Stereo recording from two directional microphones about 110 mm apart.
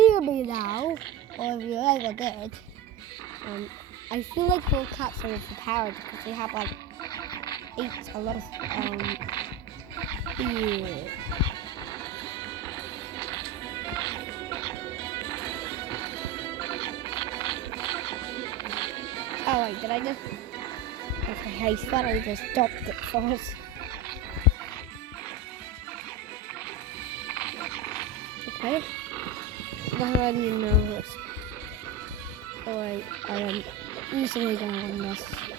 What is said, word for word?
be now, or if you like I did, um, I feel like full cats are overpowered because they have like eight, a lot of, um, yeah. Oh wait, did I just, okay, I thought I just stopped it first. Okay. I'm already nervous. Alright, I am easily going to win this.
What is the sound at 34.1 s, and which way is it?
Speech, 35° left (ahead or behind).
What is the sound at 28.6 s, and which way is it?
Music, 25° left (ahead or behind).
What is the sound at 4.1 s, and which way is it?
Speech, 35° left (ahead or behind).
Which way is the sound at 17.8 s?
50° left (ahead or behind).